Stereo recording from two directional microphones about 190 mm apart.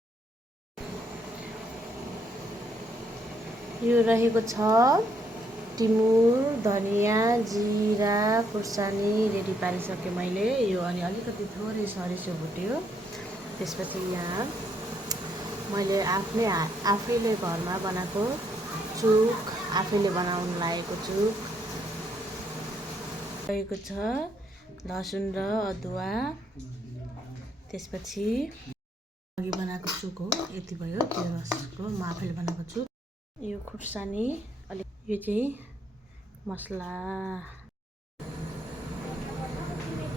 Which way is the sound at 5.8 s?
20° right (ahead or behind).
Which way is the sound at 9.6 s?
5° right (ahead or behind).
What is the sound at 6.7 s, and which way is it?
Speech, 15° right (ahead or behind).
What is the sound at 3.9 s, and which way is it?
Speech, 10° right (ahead or behind).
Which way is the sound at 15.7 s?
20° right (ahead or behind).